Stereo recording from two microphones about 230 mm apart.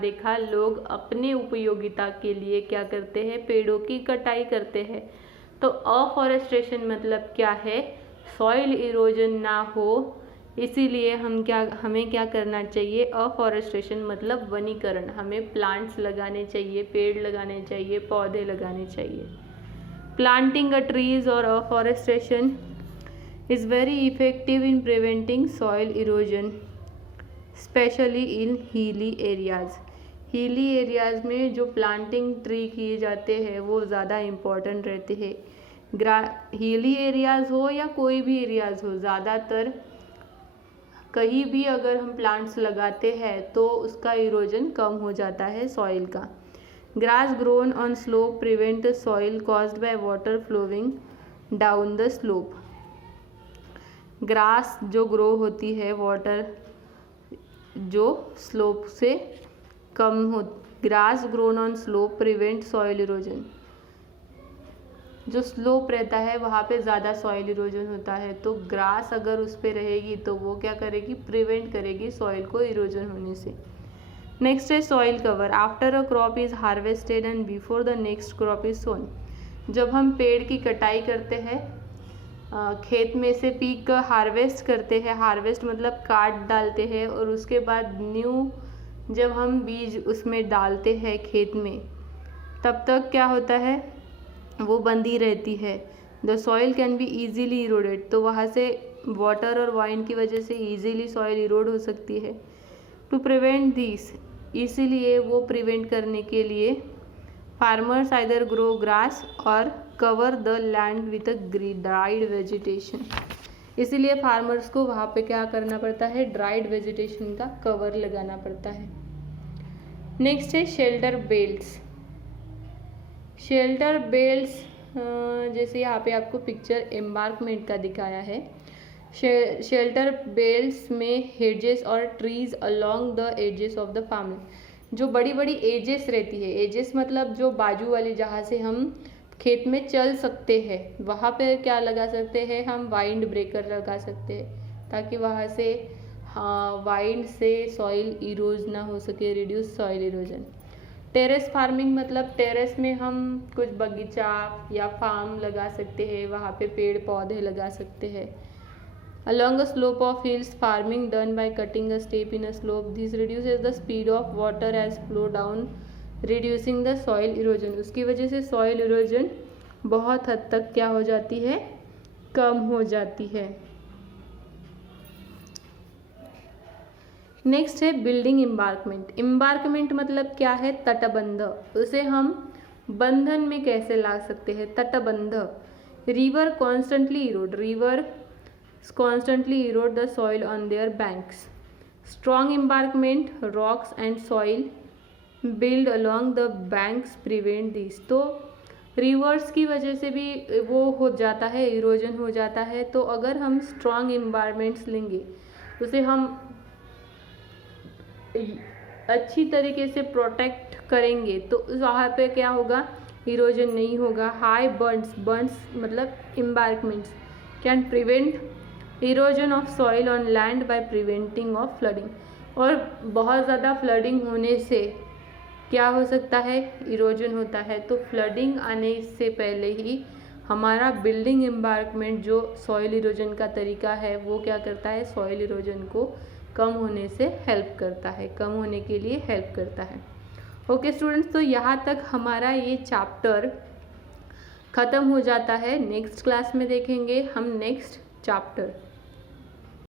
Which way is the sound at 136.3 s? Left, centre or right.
Centre.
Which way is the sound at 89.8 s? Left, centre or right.
Centre.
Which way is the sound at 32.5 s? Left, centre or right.
Right.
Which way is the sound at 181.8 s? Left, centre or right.
Centre.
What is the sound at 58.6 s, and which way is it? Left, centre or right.
A woman's voice, centre.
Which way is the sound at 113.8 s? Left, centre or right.
Centre.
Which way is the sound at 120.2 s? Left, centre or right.
Centre.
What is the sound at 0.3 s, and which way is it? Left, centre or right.
A woman's voice, centre.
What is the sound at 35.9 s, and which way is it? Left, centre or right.
A woman's voice, centre.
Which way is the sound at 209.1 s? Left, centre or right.
Centre.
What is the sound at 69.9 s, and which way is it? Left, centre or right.
Speech, right.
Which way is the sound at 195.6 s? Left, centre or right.
Centre.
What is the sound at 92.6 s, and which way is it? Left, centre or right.
A woman's voice, centre.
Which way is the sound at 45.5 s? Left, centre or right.
Centre.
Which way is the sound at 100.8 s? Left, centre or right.
Centre.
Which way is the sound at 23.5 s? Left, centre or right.
Centre.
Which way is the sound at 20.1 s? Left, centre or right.
Centre.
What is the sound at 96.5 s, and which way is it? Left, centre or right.
A woman's voice, centre.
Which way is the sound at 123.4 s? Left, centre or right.
Centre.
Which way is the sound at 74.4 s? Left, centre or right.
Centre.